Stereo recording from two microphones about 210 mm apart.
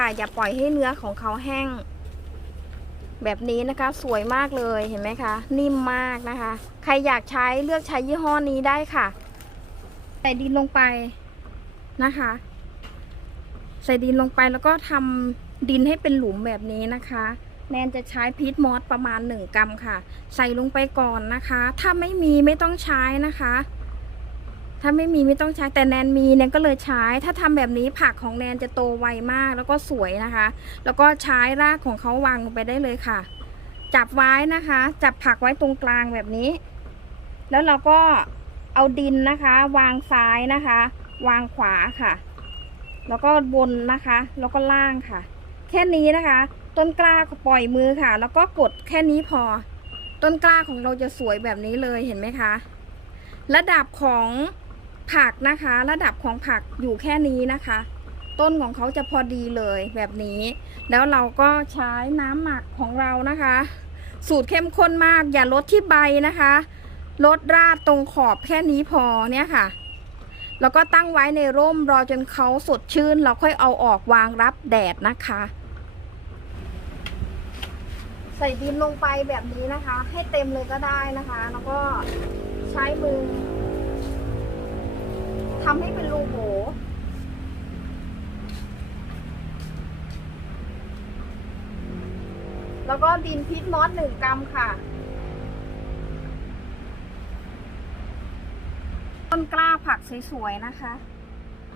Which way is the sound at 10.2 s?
40° right (ahead or behind).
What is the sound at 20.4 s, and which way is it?
A woman's voice, 50° right (ahead or behind).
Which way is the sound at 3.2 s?
Centre (ahead or behind).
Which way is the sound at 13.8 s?
55° right (ahead or behind).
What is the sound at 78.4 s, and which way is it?
A woman's voice, 10° left (ahead or behind).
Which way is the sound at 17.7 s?
40° right (ahead or behind).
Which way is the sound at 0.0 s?
Centre (ahead or behind).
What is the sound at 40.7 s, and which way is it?
A woman's voice, 35° right (ahead or behind).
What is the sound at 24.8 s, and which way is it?
A woman's voice, 50° right (ahead or behind).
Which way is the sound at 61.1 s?
50° right (ahead or behind).